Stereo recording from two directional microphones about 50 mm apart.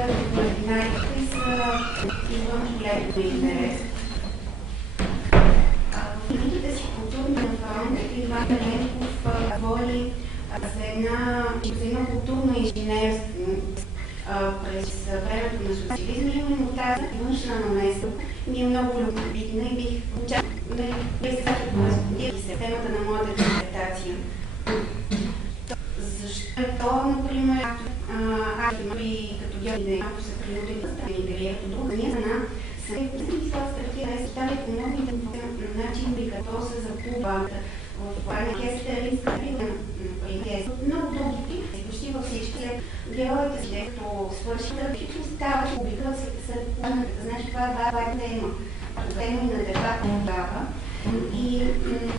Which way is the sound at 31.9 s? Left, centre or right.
Centre.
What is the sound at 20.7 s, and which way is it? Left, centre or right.
A woman's voice, centre.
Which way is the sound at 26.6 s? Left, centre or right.
Centre.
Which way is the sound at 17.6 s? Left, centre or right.
Centre.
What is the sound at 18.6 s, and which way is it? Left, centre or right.
A woman's voice, centre.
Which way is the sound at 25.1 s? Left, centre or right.
Left.